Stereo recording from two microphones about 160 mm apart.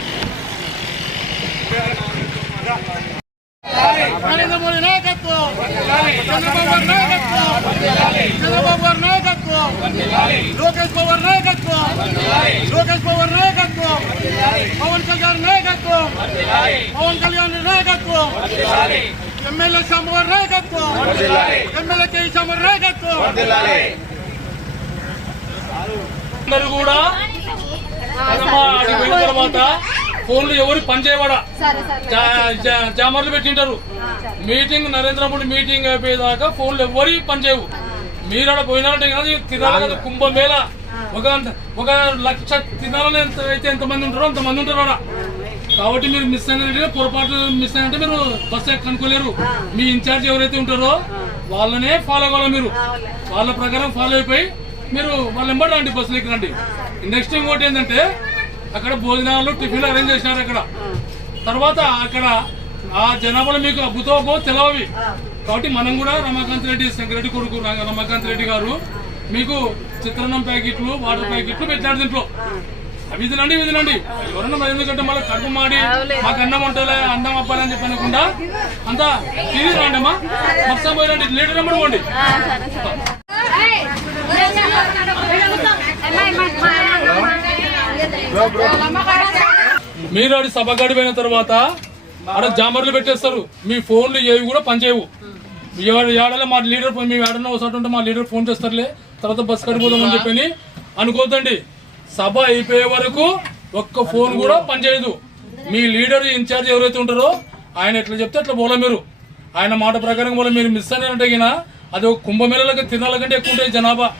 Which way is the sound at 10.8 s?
15° left (ahead or behind).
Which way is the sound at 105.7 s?
Centre (ahead or behind).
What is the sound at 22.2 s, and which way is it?
Speech, 15° left (ahead or behind).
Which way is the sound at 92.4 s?
Centre (ahead or behind).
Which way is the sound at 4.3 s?
15° left (ahead or behind).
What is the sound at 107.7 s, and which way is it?
A man's voice, centre (ahead or behind).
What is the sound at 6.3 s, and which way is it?
Vehicle, 10° left (ahead or behind).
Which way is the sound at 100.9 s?
Centre (ahead or behind).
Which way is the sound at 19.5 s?
15° left (ahead or behind).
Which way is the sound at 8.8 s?
15° left (ahead or behind).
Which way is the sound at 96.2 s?
Centre (ahead or behind).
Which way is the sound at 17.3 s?
15° left (ahead or behind).